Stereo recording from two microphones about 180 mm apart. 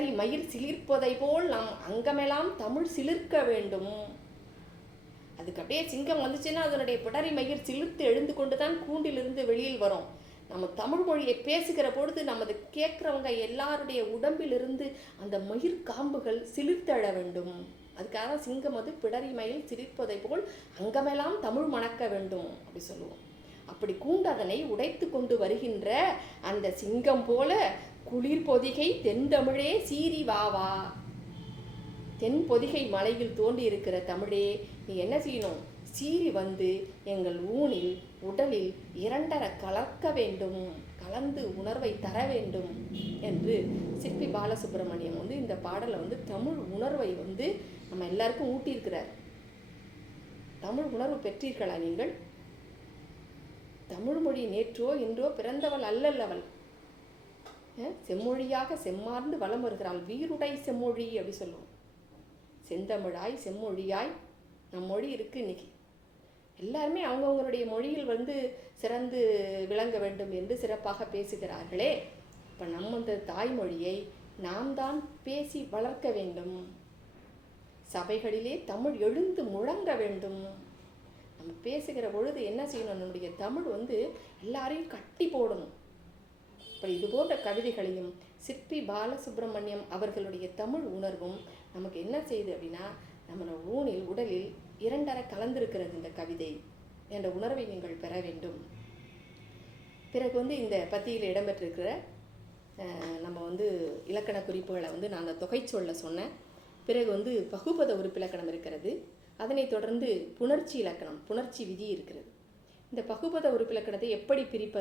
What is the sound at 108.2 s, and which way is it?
A woman's voice, 10° right (ahead or behind).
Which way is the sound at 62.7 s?
5° right (ahead or behind).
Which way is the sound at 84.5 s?
5° right (ahead or behind).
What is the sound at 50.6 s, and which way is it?
A woman's voice, 5° right (ahead or behind).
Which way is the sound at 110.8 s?
Centre (ahead or behind).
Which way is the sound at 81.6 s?
5° right (ahead or behind).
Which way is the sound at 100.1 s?
5° right (ahead or behind).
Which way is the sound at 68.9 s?
5° right (ahead or behind).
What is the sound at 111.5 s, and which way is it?
A woman's voice, 35° right (ahead or behind).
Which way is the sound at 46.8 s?
10° right (ahead or behind).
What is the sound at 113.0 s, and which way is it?
A woman's voice, 10° right (ahead or behind).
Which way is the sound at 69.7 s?
5° right (ahead or behind).